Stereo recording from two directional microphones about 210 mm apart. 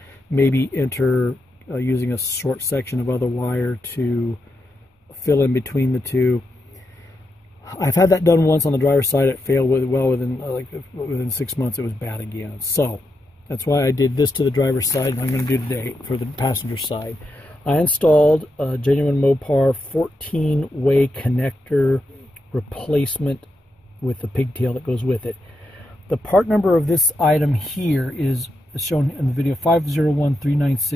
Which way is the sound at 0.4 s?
15° left (ahead or behind).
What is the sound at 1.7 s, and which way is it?
A man's voice, 15° left (ahead or behind).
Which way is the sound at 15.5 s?
10° left (ahead or behind).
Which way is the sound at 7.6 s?
15° left (ahead or behind).